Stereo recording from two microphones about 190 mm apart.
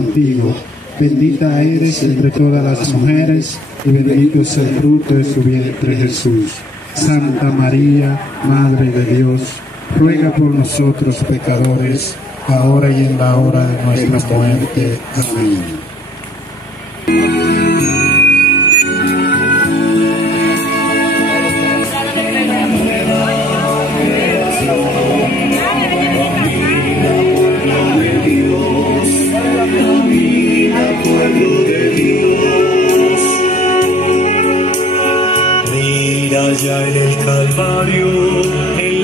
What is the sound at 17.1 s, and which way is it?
Music, 60° left (ahead or behind).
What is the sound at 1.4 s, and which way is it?
A man's voice, 40° left (ahead or behind).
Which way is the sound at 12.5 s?
30° left (ahead or behind).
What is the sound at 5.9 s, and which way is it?
Speech, 60° left (ahead or behind).